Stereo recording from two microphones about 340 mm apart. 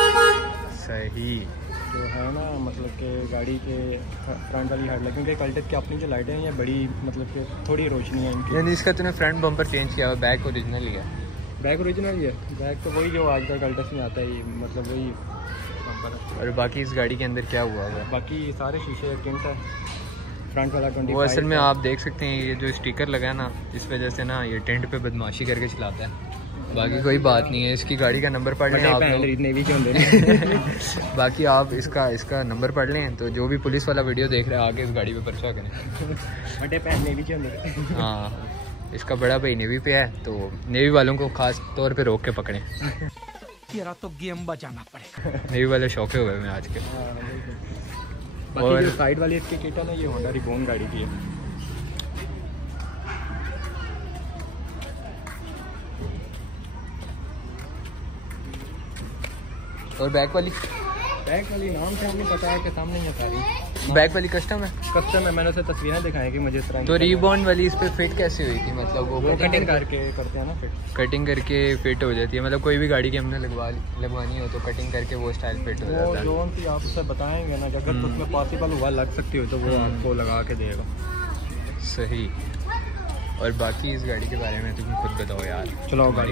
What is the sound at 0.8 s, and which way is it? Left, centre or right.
Music, centre.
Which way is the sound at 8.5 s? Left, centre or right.
Centre.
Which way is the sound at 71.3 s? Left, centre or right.
Centre.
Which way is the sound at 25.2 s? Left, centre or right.
Centre.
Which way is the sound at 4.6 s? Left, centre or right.
Left.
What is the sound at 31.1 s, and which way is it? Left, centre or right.
Speech, centre.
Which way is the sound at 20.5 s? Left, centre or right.
Left.